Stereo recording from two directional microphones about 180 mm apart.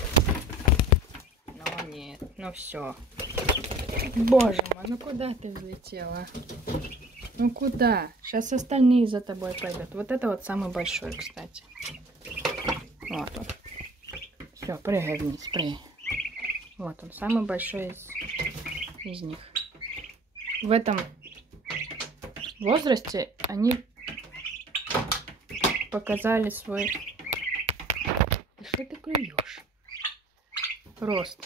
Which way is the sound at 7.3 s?
60° right (ahead or behind).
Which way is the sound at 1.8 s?
Centre (ahead or behind).